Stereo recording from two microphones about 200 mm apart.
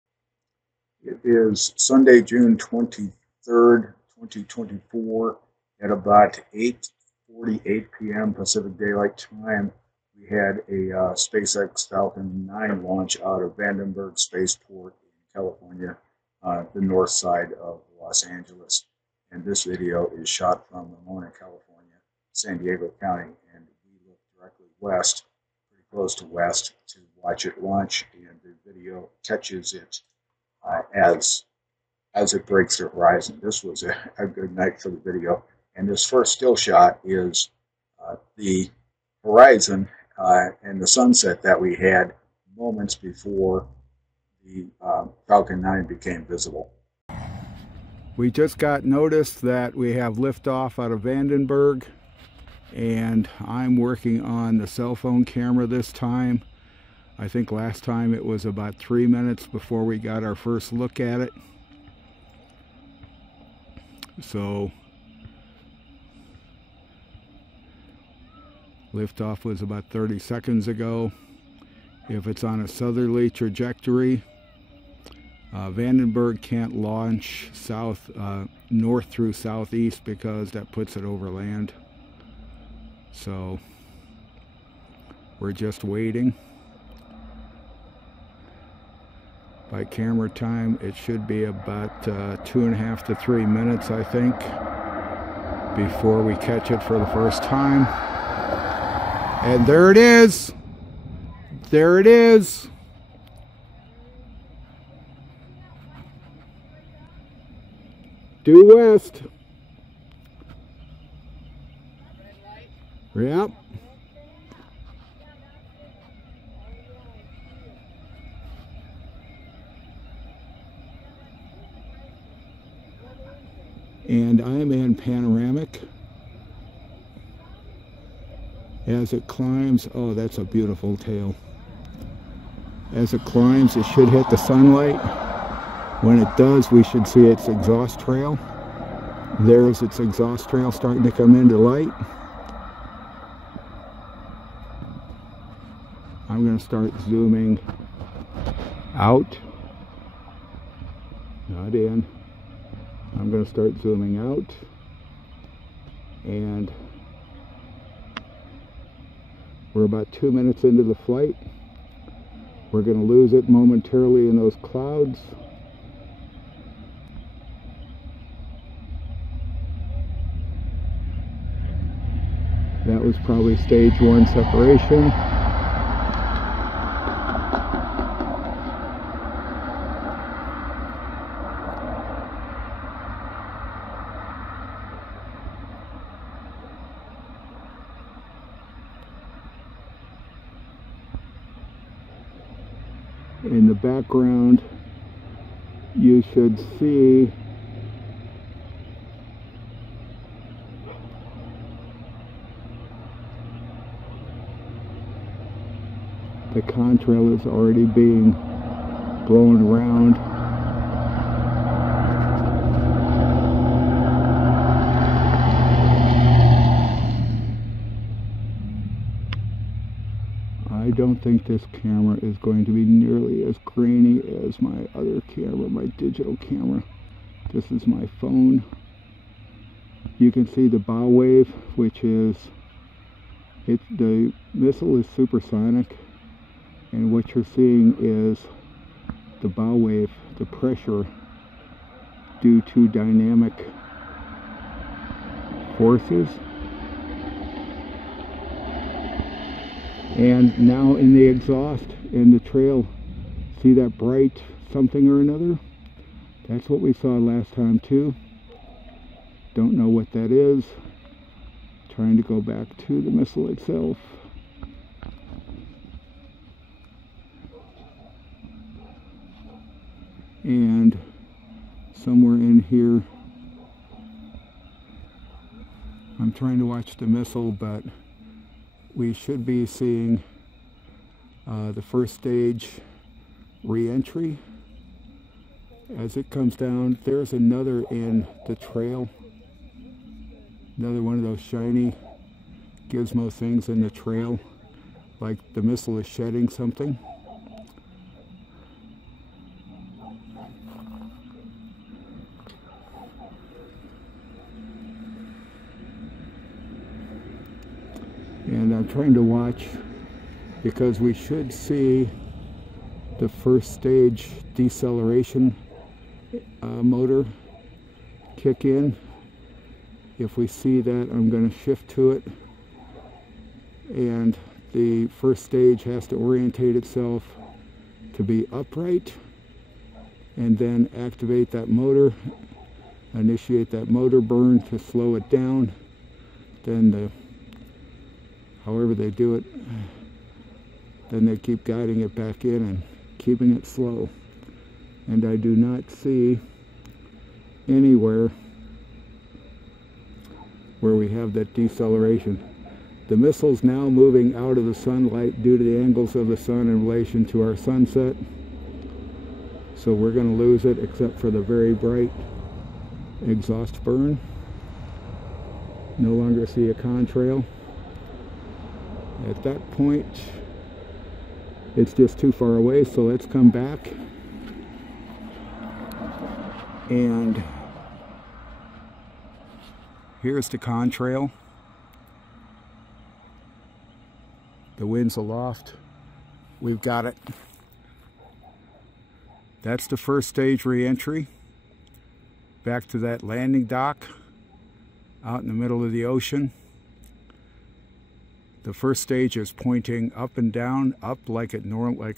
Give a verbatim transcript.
It is Sunday, June twenty-third, twenty twenty-four, at about eight forty-eight p m Pacific Daylight Time. We had a uh, SpaceX Falcon nine launch out of Vandenberg Spaceport in California, uh, the north side of Los Angeles. And this video is shot from Ramona, California, San Diego County, and we look directly west, pretty close to west, to watch it launch, and the video catches it uh, as as it breaks the horizon. This was a, a good night for the video, and this first still shot is uh, the horizon uh, and the sunset that we had moments before the uh, Falcon nine became visible. We just got notice that we have liftoff out of Vandenberg, and I'm working on the cell phone camera this time. I think last time it was about three minutes before we got our first look at it. So liftoff was about thirty seconds ago. If it's on a southerly trajectory, uh, Vandenberg can't launch south, uh, north through southeast, because that puts it over land. So we're just waiting. By camera time, it should be about uh, two and a half to three minutes, I think, before we catch it for the first time. And there it is. There it is. Due west. Yep. And I'm in panoramic as it climbs. Oh, that's a beautiful tail. As it climbs, it should hit the sunlight. When it does, we should see its exhaust trail. There's its exhaust trail starting to come into light. I'm going to start zooming out, not in. I'm going to start zooming out, and we're about two minutes into the flight. We're going to lose it momentarily in those clouds. That was probably stage one separation. In the background, you should see The contrail is already being blown around. I don't think this camera is going to be nearly as grainy as my other camera, my digital camera. This is my phone. You can see the bow wave, which is, it, the missile is supersonic, and what you're seeing is the bow wave, the pressure due to dynamic forces. And now in the exhaust and the trail, see that bright something or another? That's what we saw last time too. Don't know what that is. Trying to go back to the missile itself. And somewhere in here, I'm trying to watch the missile, but we should be seeing uh, the first stage re-entry as it comes down. There's another in the trail, another one of those shiny gizmo things in the trail, like the missile is shedding something. And I'm trying to watch because we should see the first stage deceleration uh, motor kick in. If we see that, I'm going to shift to it, and the first stage has to orientate itself to be upright, and then activate that motor, initiate that motor burn to slow it down. Then the however they do it, then they keep guiding it back in and keeping it slow. And I do not see anywhere where we have that deceleration. The missile's now moving out of the sunlight due to the angles of the sun in relation to our sunset. So we're going to lose it except for the very bright exhaust burn. No longer see a contrail. At that point, it's just too far away, so let's come back and here's the contrail. The wind's aloft. We've got it. That's the first stage re-entry. Back to that landing dock out in the middle of the ocean. The first stage is pointing up and down, up like it normal, like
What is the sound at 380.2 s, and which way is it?
Speech, 5° left (ahead or behind).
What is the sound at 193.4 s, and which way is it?
Speech, 10° left (ahead or behind).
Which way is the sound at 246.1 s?
30° right (ahead or behind).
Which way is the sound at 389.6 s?
5° left (ahead or behind).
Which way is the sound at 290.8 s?
5° left (ahead or behind).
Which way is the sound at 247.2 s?
25° right (ahead or behind).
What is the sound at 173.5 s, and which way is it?
Speech, 35° right (ahead or behind).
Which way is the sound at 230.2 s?
15° left (ahead or behind).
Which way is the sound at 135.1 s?
20° right (ahead or behind).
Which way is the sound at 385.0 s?
20° left (ahead or behind).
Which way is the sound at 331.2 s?
Centre (ahead or behind).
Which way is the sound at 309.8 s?
60° right (ahead or behind).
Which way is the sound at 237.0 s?
10° left (ahead or behind).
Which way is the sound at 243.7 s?
25° right (ahead or behind).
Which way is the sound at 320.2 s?
Centre (ahead or behind).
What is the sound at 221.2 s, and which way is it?
Speech, 15° left (ahead or behind).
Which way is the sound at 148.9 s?
10° left (ahead or behind).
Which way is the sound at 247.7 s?
35° right (ahead or behind).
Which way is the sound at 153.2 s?
10° left (ahead or behind).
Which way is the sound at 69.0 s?
Centre (ahead or behind).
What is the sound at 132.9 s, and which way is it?
Speech, centre (ahead or behind).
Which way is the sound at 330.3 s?
Centre (ahead or behind).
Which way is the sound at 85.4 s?
Centre (ahead or behind).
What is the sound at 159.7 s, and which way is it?
Speech, 15° left (ahead or behind).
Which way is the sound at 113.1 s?
Centre (ahead or behind).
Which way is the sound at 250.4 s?
35° right (ahead or behind).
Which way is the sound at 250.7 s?
10° left (ahead or behind).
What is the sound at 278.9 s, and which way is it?
Speech, 5° left (ahead or behind).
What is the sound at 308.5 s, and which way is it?
Speech, centre (ahead or behind).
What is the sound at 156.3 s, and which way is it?
Speech, 10° left (ahead or behind).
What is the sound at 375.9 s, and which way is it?
Vehicle, 25° right (ahead or behind).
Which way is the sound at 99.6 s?
Centre (ahead or behind).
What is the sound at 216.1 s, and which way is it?
Vehicle, 25° right (ahead or behind).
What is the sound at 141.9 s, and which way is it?
Heart sounds, centre (ahead or behind).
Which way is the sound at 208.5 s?
10° right (ahead or behind).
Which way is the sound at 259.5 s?
10° left (ahead or behind).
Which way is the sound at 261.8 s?
10° left (ahead or behind).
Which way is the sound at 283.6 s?
5° right (ahead or behind).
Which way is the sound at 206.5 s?
10° left (ahead or behind).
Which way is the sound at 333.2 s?
Centre (ahead or behind).